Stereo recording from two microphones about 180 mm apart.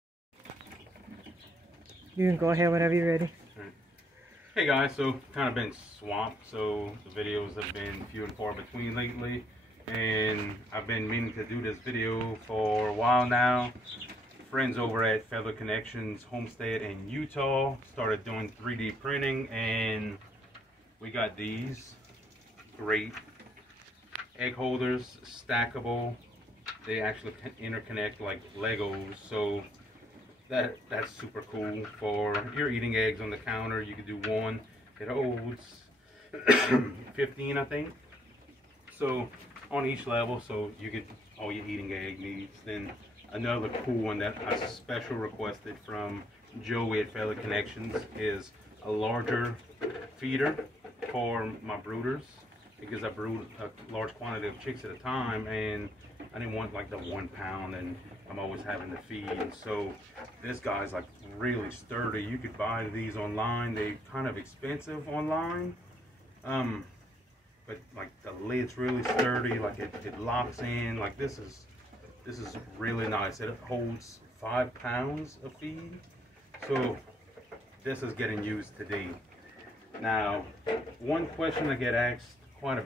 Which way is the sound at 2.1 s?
15° right (ahead or behind).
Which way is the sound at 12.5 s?
Centre (ahead or behind).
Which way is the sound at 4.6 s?
5° right (ahead or behind).